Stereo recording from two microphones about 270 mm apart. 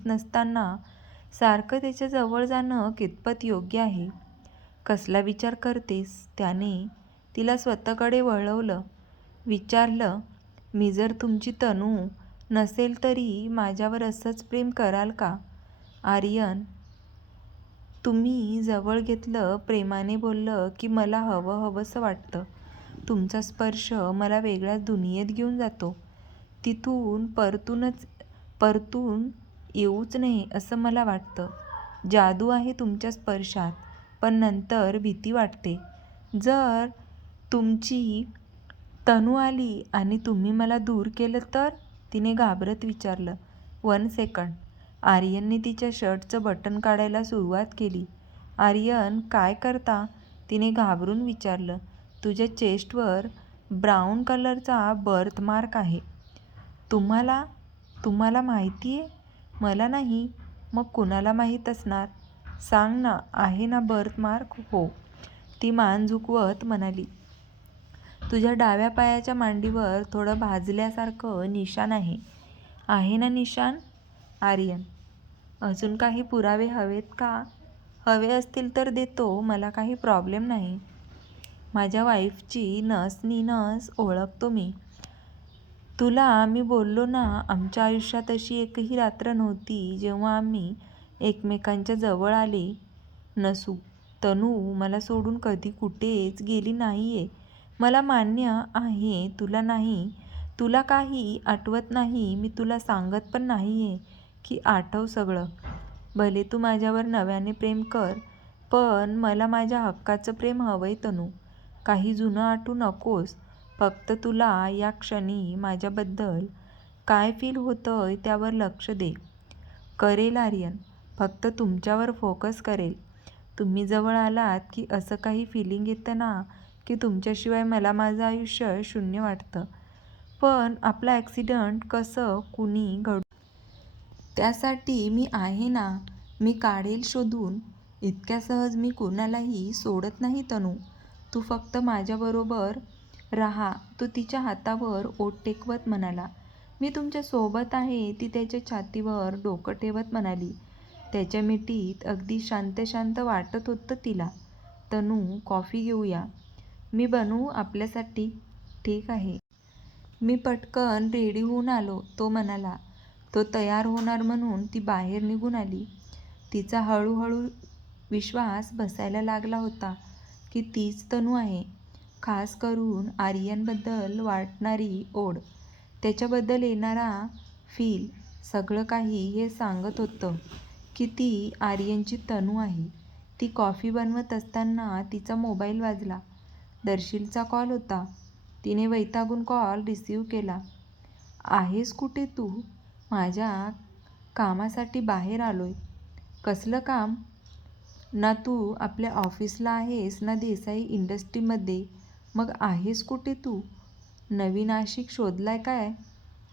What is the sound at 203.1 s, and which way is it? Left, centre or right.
A woman's voice, centre.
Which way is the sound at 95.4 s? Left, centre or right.
Centre.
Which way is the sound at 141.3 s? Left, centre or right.
Centre.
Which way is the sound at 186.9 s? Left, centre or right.
Centre.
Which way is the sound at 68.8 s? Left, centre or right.
Centre.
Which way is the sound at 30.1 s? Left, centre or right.
Centre.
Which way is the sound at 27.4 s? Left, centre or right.
Centre.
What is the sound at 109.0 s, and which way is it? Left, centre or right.
A woman's voice, centre.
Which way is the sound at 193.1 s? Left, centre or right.
Centre.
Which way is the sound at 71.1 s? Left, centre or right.
Centre.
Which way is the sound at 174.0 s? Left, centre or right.
Centre.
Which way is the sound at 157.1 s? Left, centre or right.
Centre.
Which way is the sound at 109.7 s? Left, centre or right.
Right.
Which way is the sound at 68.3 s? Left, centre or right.
Centre.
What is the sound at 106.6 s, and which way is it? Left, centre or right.
A woman's voice, centre.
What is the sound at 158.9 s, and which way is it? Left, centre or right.
A woman's voice, centre.